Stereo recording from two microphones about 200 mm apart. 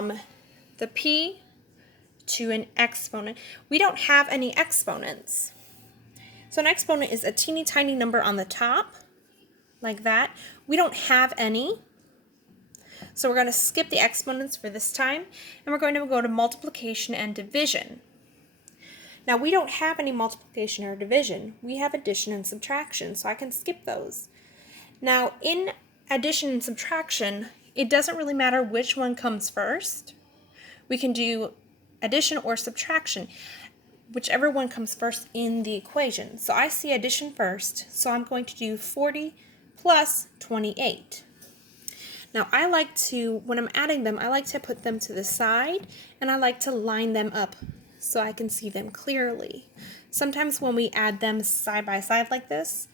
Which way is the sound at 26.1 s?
Centre (ahead or behind).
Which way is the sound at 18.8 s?
10° right (ahead or behind).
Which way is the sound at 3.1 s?
55° right (ahead or behind).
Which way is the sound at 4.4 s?
15° right (ahead or behind).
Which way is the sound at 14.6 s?
5° right (ahead or behind).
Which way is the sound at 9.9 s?
10° right (ahead or behind).